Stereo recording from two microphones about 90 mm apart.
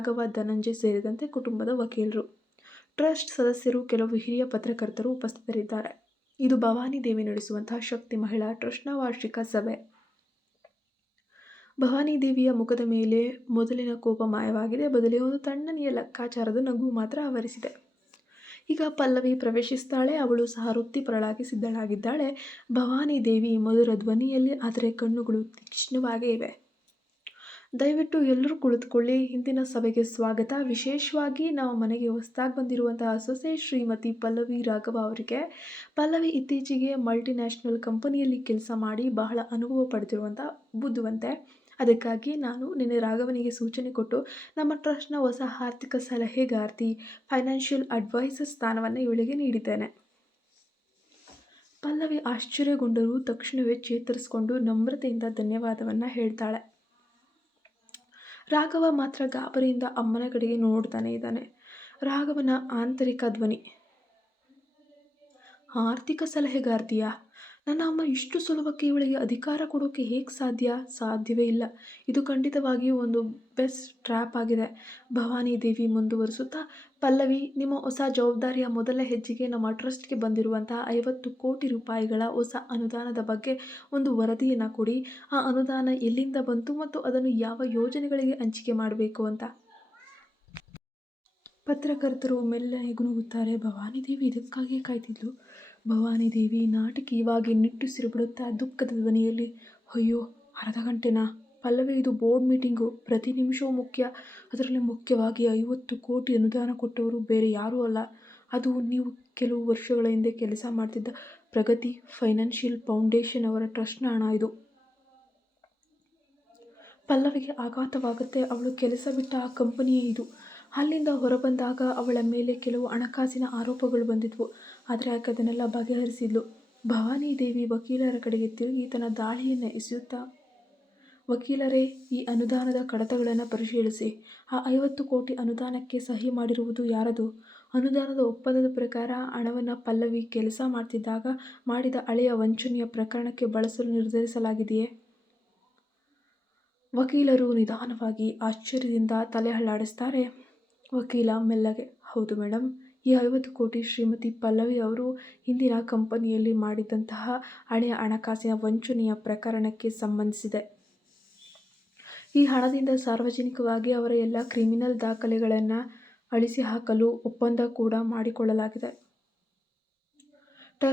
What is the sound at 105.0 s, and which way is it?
Speech, 40° left (ahead or behind).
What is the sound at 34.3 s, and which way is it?
Speech, 45° left (ahead or behind).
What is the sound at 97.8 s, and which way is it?
Speech, 35° left (ahead or behind).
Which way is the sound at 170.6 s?
35° left (ahead or behind).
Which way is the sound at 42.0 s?
30° left (ahead or behind).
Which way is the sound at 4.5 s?
30° left (ahead or behind).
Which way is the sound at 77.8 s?
45° left (ahead or behind).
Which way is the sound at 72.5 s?
40° left (ahead or behind).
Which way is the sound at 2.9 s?
10° left (ahead or behind).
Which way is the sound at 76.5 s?
40° left (ahead or behind).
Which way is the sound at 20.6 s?
35° left (ahead or behind).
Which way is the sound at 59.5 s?
35° left (ahead or behind).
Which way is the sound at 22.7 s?
20° left (ahead or behind).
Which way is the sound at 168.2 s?
40° left (ahead or behind).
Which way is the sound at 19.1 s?
25° left (ahead or behind).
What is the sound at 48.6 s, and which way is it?
Speech, 30° left (ahead or behind).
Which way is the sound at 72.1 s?
10° left (ahead or behind).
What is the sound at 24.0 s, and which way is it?
A woman's voice, 30° left (ahead or behind).